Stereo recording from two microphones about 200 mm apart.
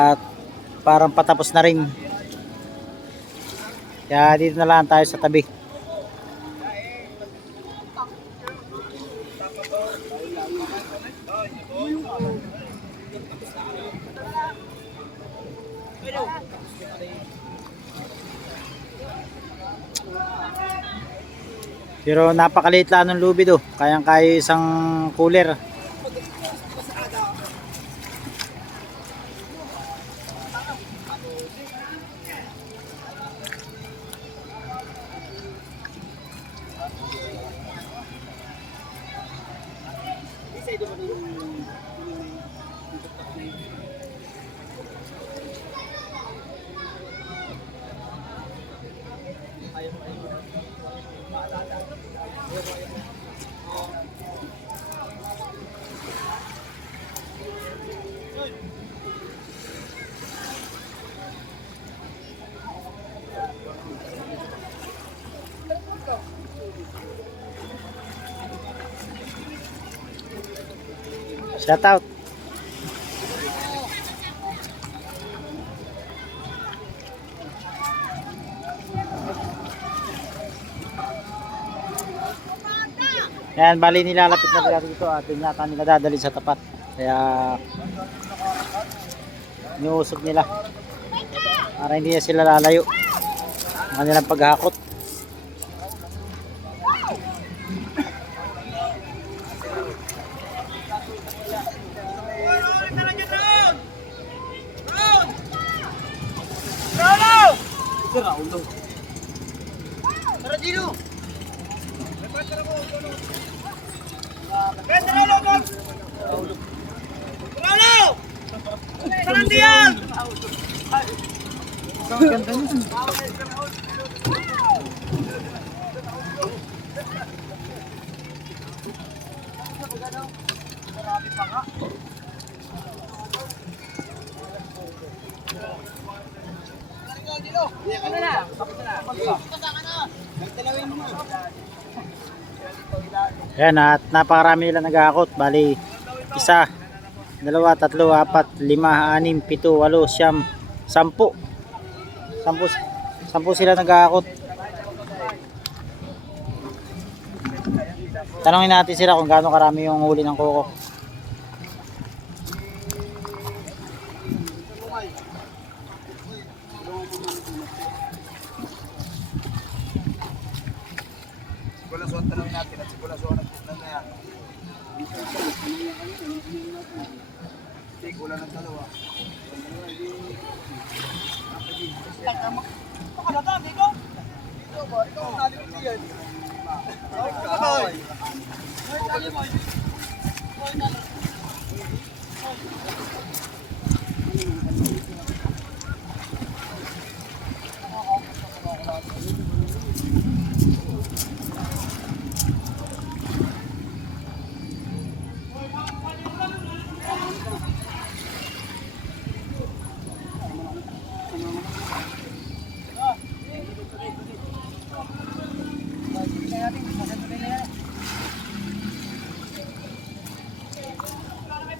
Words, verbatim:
At parang patapos na rin. Kaya dito na lang tayo sa tabi. Pero napakaliit lang ng lubid oh. Kayang kaya isang cooler. Shout out. Yan, bali nilalapit na nila dito at yun yata nila dadali sa tapat. Kaya niusog nila para hindi na sila lalayo ang kanilang paghakot. Tara dito. Sarandian. Ang ganda niya. Marami pa nga. Iya ka na na. Yan at napakarami nila naghahakot. Bali isa, dalawa, tatlo, apat, lima, anim, pito, walo, siyam, sampu. Sampu, sampu sila naghahakot. Tanongin natin sila kung gaano karami yung huli ng kuko. Sigulasuan tanongin natin at sigulasuan natin na yan. Sigula ng dalawa. Pakalata dito? Dito ba? Ikaw ang nalimit yan. Ay!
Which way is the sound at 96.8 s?
25° left (ahead or behind).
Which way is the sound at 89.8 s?
5° right (ahead or behind).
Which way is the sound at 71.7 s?
15° left (ahead or behind).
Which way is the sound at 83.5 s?
5° right (ahead or behind).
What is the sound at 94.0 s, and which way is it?
Speech, centre (ahead or behind).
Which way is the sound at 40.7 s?
40° right (ahead or behind).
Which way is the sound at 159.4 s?
10° right (ahead or behind).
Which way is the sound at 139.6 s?
20° left (ahead or behind).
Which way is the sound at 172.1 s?
15° left (ahead or behind).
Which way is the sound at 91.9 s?
5° right (ahead or behind).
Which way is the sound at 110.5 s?
Centre (ahead or behind).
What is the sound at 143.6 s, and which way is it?
Speech, 5° left (ahead or behind).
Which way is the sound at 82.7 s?
45° right (ahead or behind).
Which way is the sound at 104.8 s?
50° right (ahead or behind).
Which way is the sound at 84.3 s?
20° right (ahead or behind).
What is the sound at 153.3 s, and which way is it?
Speech, 10° right (ahead or behind).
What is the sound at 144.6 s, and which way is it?
Speech, 15° right (ahead or behind).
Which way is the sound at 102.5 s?
50° right (ahead or behind).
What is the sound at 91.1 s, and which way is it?
Children playing, 35° left (ahead or behind).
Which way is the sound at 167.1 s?
35° right (ahead or behind).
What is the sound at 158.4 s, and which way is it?
Speech, centre (ahead or behind).